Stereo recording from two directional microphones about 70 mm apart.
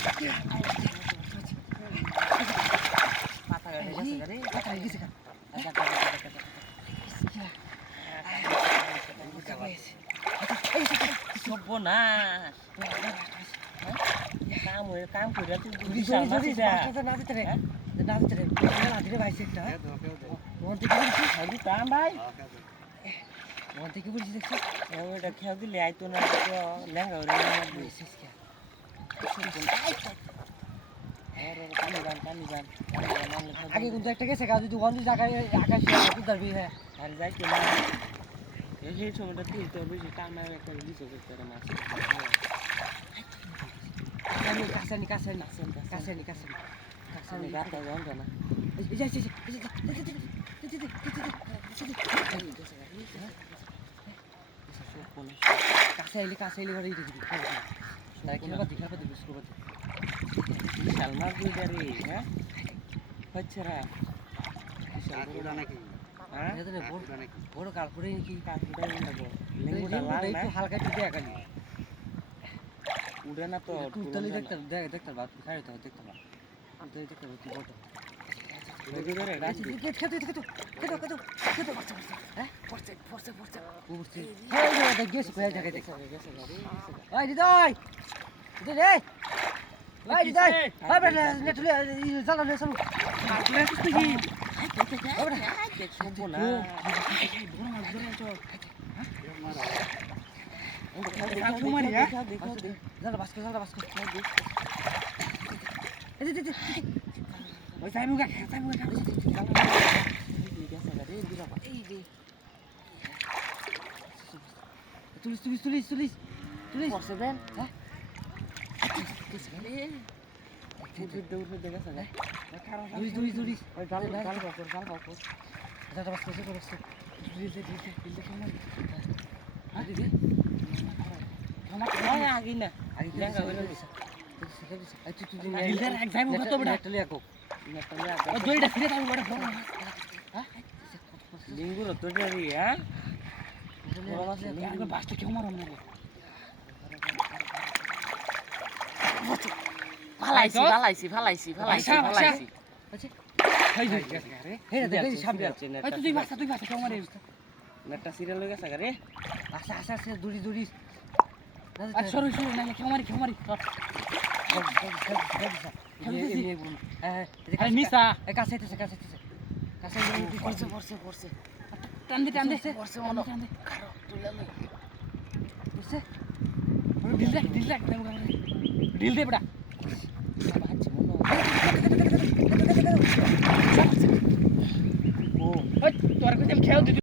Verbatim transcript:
মাথা গেছে রে মাথা গেছে সর্বনাশ কাম হয়ে কাম করে তুই বিশাল নাচিটা নাচিতে রে নাচিতে রে নাচিতে ভাই সেটা মন থেকে বলছিস হাবি কাম ভাই মন থেকে বলছিস দেখছিস ওটা খেয়াল দিলে আইতো না তো লেঙ্গা ওরে বলছিস কে আগে কোন একটা গেছে গা যদি ওয়ান জায়গায় আকাশ উদারবি হ্যাঁ আর যাইতে না এই সময়টা তুলতে হবে বেশি কামনা একটা লিচু করতে রে মাছ Cassini Cassini Cassini Cassini Cassini Cassini গাতা যান না এই যাই যাই কাসাইলি কাসাইলি করে দিবি না কি হবে দিখাবে দিবি স্কুবা বিশাল মাছ ধরে হ্যাঁ হচ্ছেরা বিশাল বড় নাকি হ্যাঁ এটা বড় নাকি বড় কালপুরে কি কালপুরে লাগো লেঙ্গুটা লাল না হালকা একটু দেয়া খালি উড়ে না তো তুলতলি দেখতে দেখ দেখতে বাদ ছাড়ে তো দেখতে বাদ তুলতলি দেখতে কি বড় দেখে রে রাজি খেতে খেতে খেতে খেতে খেতে খেতে বাচ্চা বাচ্চা হ্যাঁ পড়ছে পড়ছে পড়ছে পড়ছে এই দেখ গেছে কই জায়গায় দেখ গেছে ওই দিদই দিদই রে ওই দিদই ওই বেটা নেটলে চালা নে চালু মারলে তুই কি ওরে দেখ সম্ভব না বড় মাছ ধরে তো হ্যাঁ মারা ও মারি হ্যাঁ দেখো দেখ জালা বাস্কো জালা বাস্কো দেখ এই দিদি ওই সাইমুগা সাইমুগা জালা এই গেছে রে দিরা এই রে তুলিস তুলিস তুলিস তুলিস তুলিস বসে দেন হ্যাঁ কিসলে উঠে দে উঠে দেখা যায় তুলিস তুলিস তুলিস ওই জাল জাল বকর জাল বকর এটা বাস করে করে তুলিস তুলিস তুলিস কেমন হ্যাঁ দিদি না না আগে না আগে লেঙ্গা হইলো দিছে সেটা দিছে এই তুই তুই দিদার এক যাইবো কত বড় একটা লিয়াকো একটা লিয়াকো ও দুইটা ফিরে যাবো বড় বড় হ্যাঁ লিঙ্গুর তো রে হ্যাঁ বড় মাছ লিঙ্গুর বাসটা কেমন মারম না ফালাইছি ফালাইছি ফালাইছি ফালাইছি ফালাইছি আচ্ছা হই হই গেছে রে হে দেখি সামনে আছে না তুই তুই বাসা তুই বাসা কেমন মারে নেটটা সিরিয়াল হয়ে গেছে রে আচ্ছা আচ্ছা আচ্ছা দড়ি দড়ি আর সরু সরু না কেমন মারি কেমন মারি হ্যাঁ মিসা এ কাছে আছে কাছে আছে কাছে পড়ছে পড়ছে পড়ছে টান দে টান দে পড়ছে মনো কারো তুলে লই বুঝছে ওরে ঢিল রাখ ঢিল রাখ ঢিল দে বড়া বাচ্চা মনো ও ওই তোর কাছে খেয়াল দিবি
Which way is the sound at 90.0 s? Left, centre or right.
Left.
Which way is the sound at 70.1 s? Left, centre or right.
Left.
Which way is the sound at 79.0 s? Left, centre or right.
Left.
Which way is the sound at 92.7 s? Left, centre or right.
Centre.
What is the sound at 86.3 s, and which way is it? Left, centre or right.
Speech, centre.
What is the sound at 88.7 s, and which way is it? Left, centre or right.
Speech, left.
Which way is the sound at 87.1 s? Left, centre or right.
Left.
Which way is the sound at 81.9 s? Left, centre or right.
Left.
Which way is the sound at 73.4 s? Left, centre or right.
Left.